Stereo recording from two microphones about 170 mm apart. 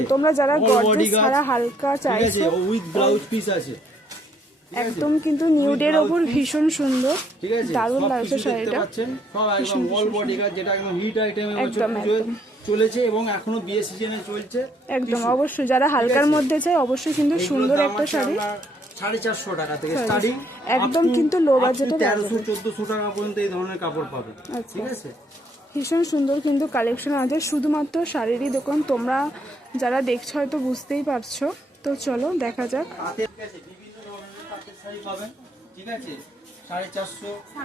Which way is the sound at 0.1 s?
20° left (ahead or behind).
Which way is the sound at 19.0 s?
15° left (ahead or behind).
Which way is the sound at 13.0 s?
35° left (ahead or behind).